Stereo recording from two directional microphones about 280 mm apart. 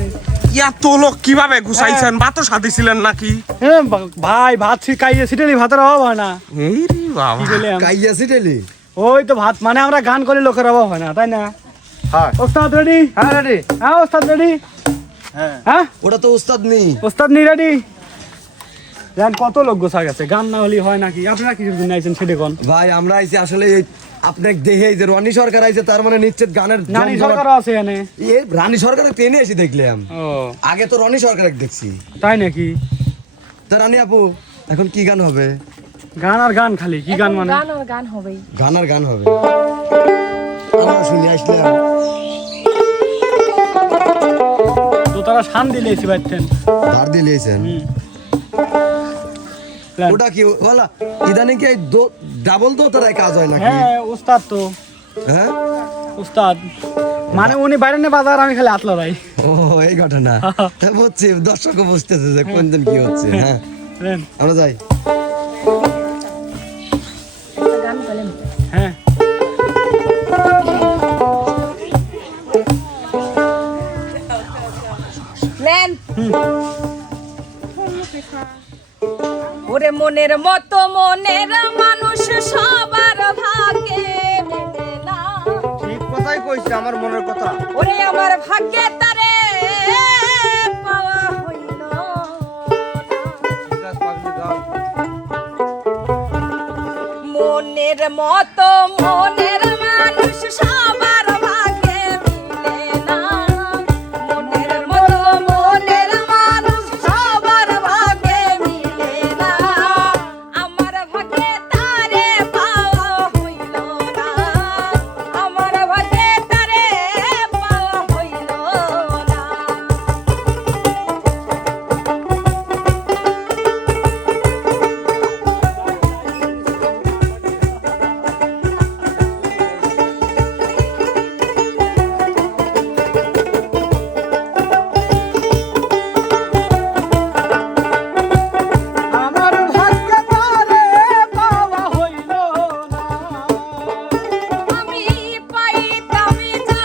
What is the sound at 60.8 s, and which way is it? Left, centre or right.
A man's voice, right.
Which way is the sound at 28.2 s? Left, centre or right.
Right.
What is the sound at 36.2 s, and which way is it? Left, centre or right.
A man's voice, centre.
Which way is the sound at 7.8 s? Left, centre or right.
Right.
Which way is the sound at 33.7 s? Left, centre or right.
Right.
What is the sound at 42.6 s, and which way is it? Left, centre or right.
Music, centre.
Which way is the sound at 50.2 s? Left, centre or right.
Right.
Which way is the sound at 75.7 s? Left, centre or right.
Centre.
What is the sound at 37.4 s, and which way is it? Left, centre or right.
Speech, centre.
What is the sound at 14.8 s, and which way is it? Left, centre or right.
Chopping, centre.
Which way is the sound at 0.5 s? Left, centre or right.
Centre.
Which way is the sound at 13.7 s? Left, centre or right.
Centre.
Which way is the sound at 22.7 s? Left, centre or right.
Right.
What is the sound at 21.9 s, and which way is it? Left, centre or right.
Speech, centre.